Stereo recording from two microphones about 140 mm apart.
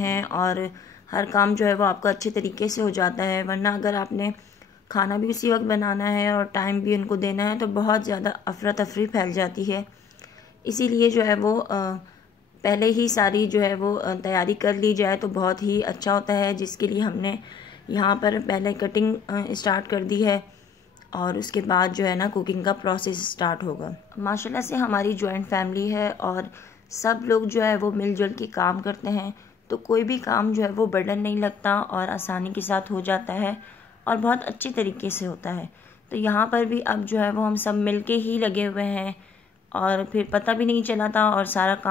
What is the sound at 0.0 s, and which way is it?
A woman's voice, 20° left (ahead or behind).